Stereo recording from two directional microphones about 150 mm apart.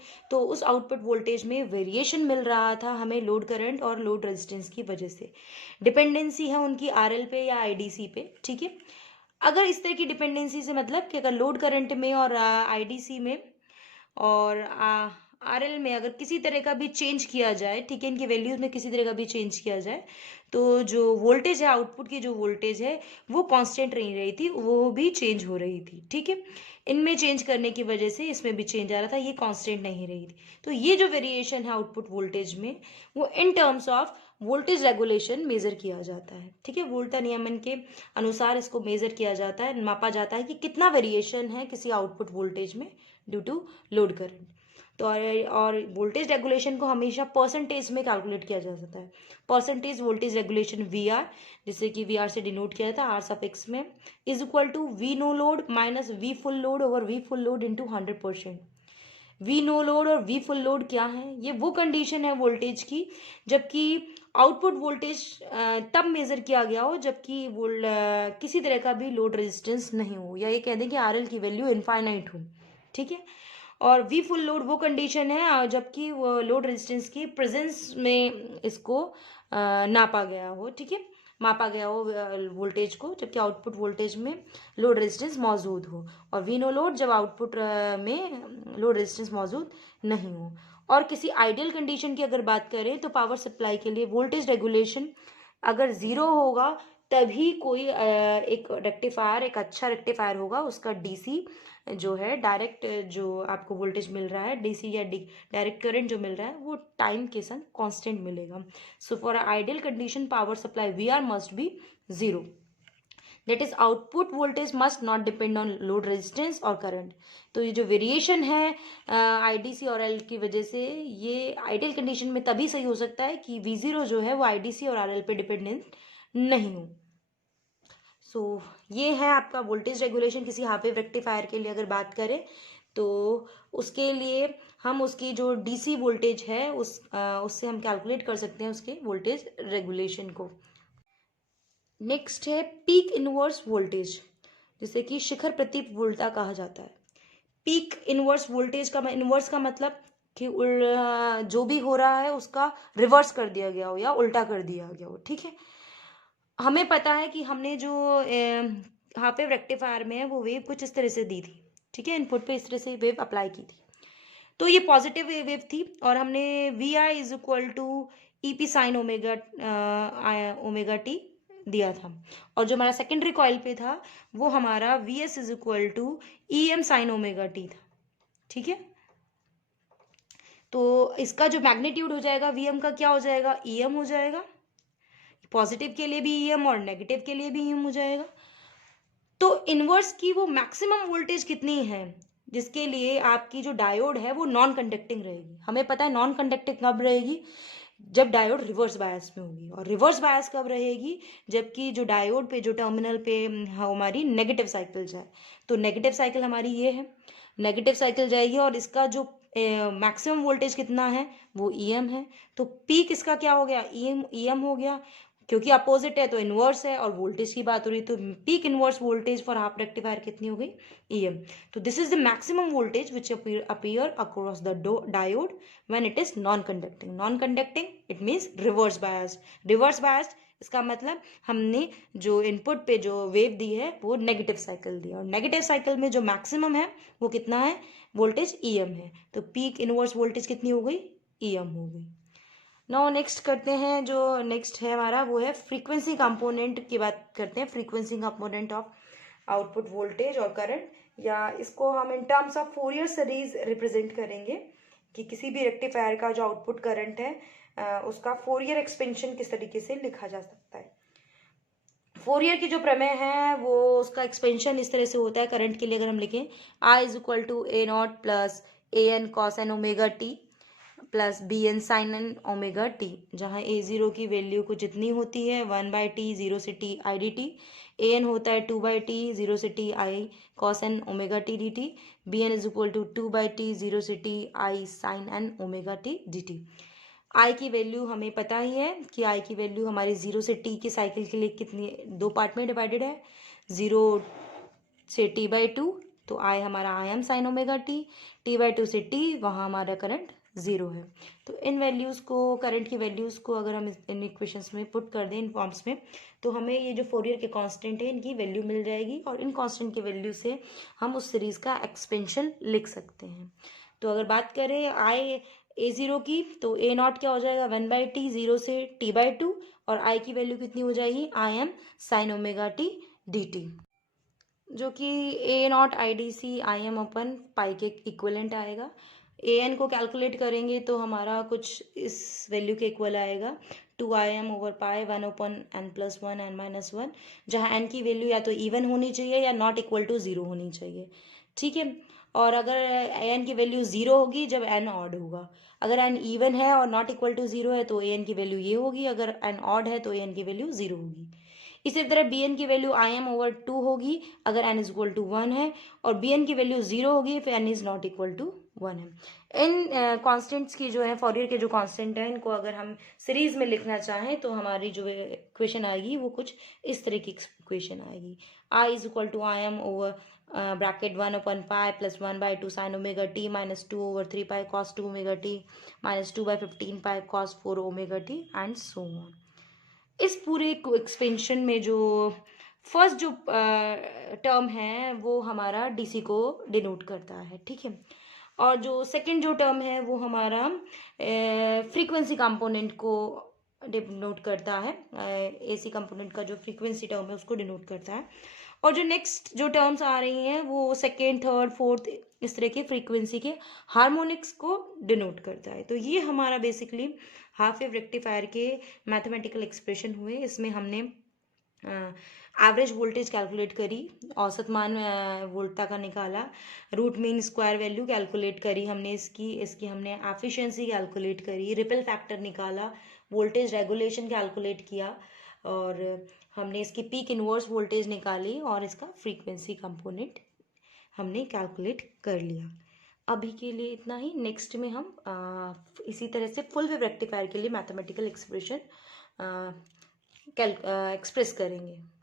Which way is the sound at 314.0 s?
35° left (ahead or behind).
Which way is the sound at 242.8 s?
35° left (ahead or behind).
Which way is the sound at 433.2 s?
40° left (ahead or behind).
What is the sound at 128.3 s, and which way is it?
Speech, 40° left (ahead or behind).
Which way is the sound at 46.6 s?
45° left (ahead or behind).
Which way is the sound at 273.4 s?
35° left (ahead or behind).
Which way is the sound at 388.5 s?
45° left (ahead or behind).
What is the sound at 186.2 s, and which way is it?
A woman's voice, 45° left (ahead or behind).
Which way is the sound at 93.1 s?
35° left (ahead or behind).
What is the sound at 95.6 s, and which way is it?
A woman's voice, 15° left (ahead or behind).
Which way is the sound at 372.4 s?
35° left (ahead or behind).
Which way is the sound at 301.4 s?
40° left (ahead or behind).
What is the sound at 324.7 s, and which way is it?
Speech, 30° left (ahead or behind).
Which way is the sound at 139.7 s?
25° left (ahead or behind).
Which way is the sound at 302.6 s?
30° left (ahead or behind).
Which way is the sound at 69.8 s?
20° left (ahead or behind).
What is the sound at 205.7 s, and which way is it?
A woman's voice, 40° left (ahead or behind).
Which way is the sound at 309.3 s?
30° left (ahead or behind).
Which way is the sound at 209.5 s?
45° left (ahead or behind).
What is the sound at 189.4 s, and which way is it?
A woman's voice, 45° left (ahead or behind).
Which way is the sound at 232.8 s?
50° left (ahead or behind).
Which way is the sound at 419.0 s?
45° left (ahead or behind).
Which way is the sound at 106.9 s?
30° left (ahead or behind).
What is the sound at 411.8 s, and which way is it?
Speech, 80° left.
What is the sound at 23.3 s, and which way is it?
A woman's voice, 50° left (ahead or behind).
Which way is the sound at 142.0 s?
30° left (ahead or behind).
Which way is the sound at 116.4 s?
30° left (ahead or behind).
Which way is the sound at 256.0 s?
5° left (ahead or behind).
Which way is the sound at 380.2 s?
35° left (ahead or behind).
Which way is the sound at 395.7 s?
30° left (ahead or behind).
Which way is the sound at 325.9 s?
35° left (ahead or behind).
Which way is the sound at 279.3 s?
35° left (ahead or behind).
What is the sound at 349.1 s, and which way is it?
A woman's voice, 30° left (ahead or behind).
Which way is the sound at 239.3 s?
50° left (ahead or behind).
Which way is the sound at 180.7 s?
50° left (ahead or behind).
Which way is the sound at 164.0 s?
35° left (ahead or behind).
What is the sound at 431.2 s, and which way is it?
Speech, 50° left (ahead or behind).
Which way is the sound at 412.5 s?
60° left (ahead or behind).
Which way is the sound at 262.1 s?
10° left (ahead or behind).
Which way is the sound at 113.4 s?
35° left (ahead or behind).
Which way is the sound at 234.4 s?
25° left (ahead or behind).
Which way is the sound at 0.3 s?
45° left (ahead or behind).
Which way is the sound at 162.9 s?
25° left (ahead or behind).